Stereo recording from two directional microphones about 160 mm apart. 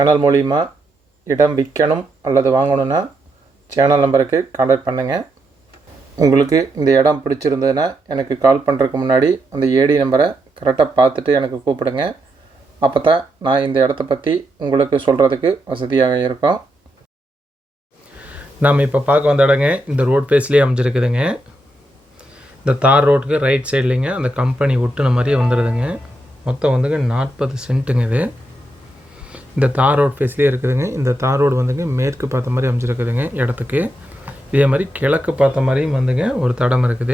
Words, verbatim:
Channel மூலிமா இடம் விற்கணும் அல்லது வாங்கணும்னா சேனல் நம்பருக்கு கான்டாக்ட் பண்ணுங்கள். உங்களுக்கு இந்த இடம் பிடிச்சிருந்ததுன்னா எனக்கு கால் பண்ணுறதுக்கு முன்னாடி அந்த ஏடி நம்பரை கரெக்டாக பார்த்துட்டு எனக்கு கூப்பிடுங்க. அப்போ தான் நான் இந்த இடத்த பற்றி உங்களுக்கு சொல்கிறதுக்கு வசதியாக இருக்கும். நாம் இப்போ பார்க்க வந்த இடங்க இந்த ரோட் பேஸ்லேயே அமைஞ்சிருக்குதுங்க. இந்த தார் ரோட்டுக்கு ரைட் சைட்லேங்க அந்த கம்பெனி ஒட்டுன மாதிரியே வந்துடுதுங்க. மொத்தம் வந்துங்க நாற்பது சென்ட்டுங்க இது. இந்த தார் ரோட் ஃபேஸ்லேயே இருக்குதுங்க. இந்த தார் ரோடு வந்துங்க மேற்கு பார்த்த மாதிரி அமைஞ்சிருக்குதுங்க இடத்துக்கு. இதே மாதிரி கிழக்கு பார்த்த மாதிரியும் வந்துங்க ஒரு தடம் இருக்குது.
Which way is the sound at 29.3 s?
10° right (ahead or behind).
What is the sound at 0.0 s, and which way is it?
Speech, 25° right (ahead or behind).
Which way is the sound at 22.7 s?
5° right (ahead or behind).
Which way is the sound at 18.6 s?
10° right (ahead or behind).